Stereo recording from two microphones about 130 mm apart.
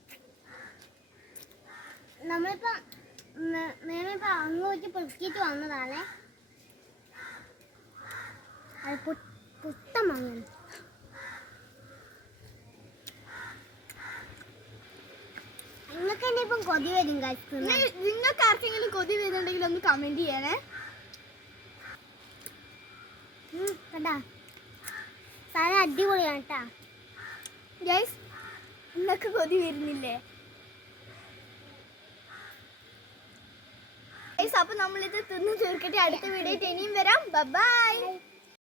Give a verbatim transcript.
നമ്മളിപ്പോൾ മേമിപ്പോൾ അങ്ങ് വെച്ച് പൊറുക്കിയിട്ട് വന്നതാണേ. അത് പുത്തം വാങ്ങണം. നിങ്ങൾക്ക് തന്നെ ഇപ്പം കൊതി വരും. നിങ്ങൾക്ക് ആർക്കെങ്കിലും കൊതി വരുന്നുണ്ടെങ്കിൽ ഒന്ന് കമൻറ്റ് ചെയ്യണേ കേട്ടാ. സാധനം അടിപൊളിയാണ് കേട്ടാ ഗൈസ്. നിങ്ങൾക്ക് കൊതി വരുന്നില്ലേ ഗൈസ്? അപ്പോൾ നമ്മളിത് തിന്ന് തീർക്കട്ടെ. അടുത്ത വീഡിയോയിൽ ഇനിയും വരാം. ബൈ.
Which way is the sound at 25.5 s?
10° left (ahead or behind).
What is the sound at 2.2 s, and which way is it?
Speech, 10° left (ahead or behind).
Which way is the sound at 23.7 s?
20° left (ahead or behind).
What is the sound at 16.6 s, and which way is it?
A child's voice, 15° left (ahead or behind).